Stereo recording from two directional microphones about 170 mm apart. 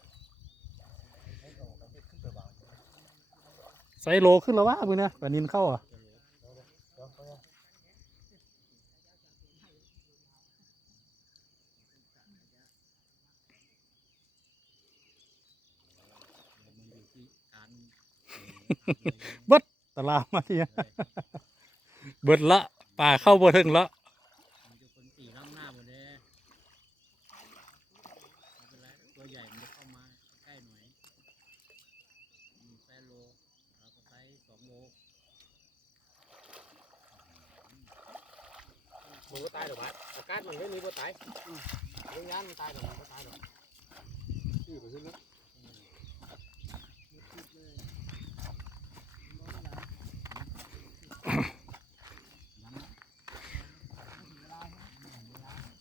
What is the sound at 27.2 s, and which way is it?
Rowboat, 45° left (ahead or behind).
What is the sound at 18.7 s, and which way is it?
Speech, 5° right (ahead or behind).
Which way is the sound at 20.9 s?
15° right (ahead or behind).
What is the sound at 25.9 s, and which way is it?
Pour, 30° right (ahead or behind).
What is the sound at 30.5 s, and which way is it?
Cricket, 25° right (ahead or behind).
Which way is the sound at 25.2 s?
30° right (ahead or behind).